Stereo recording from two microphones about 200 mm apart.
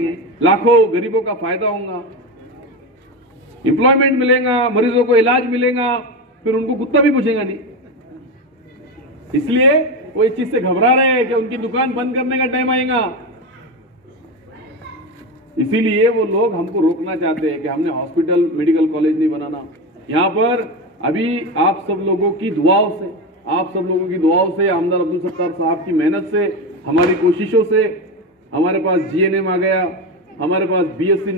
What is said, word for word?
लाखों गरीबों का फायदा होगा, एम्प्लॉयमेंट मिलेगा, मरीजों को इलाज मिलेगा, फिर उनको कुत्ता भी पूछेगा नहीं। इसलिए वो इस चीज से घबरा रहे हैं कि उनकी दुकान बंद करने का टाइम आएगा। इसीलिए वो लोग हमको रोकना चाहते हैं कि हमने हॉस्पिटल मेडिकल कॉलेज नहीं बनाना। यहाँ पर अभी आप सब लोगों की दुआओं से आप सब लोगों की दुआओं से आमदार अब्दुल सत्तार साहब की मेहनत से, हमारी कोशिशों से हमारे पास जीएनएम आ गया, हमारे पास बीएससी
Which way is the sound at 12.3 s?
75° right (ahead or behind).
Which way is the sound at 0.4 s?
90° right.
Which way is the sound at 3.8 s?
80° right.